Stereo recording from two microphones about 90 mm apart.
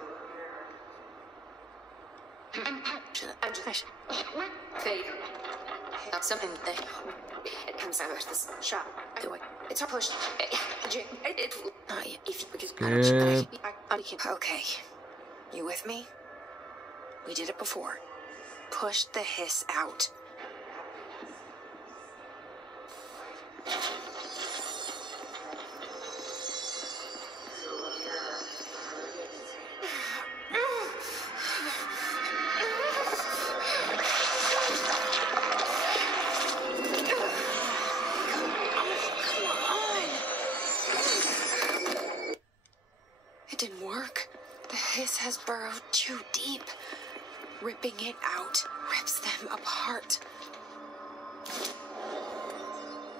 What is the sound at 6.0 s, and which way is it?
A woman's voice, 5° left (ahead or behind).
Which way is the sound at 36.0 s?
50° right (ahead or behind).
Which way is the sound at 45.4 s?
Centre (ahead or behind).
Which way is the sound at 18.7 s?
Centre (ahead or behind).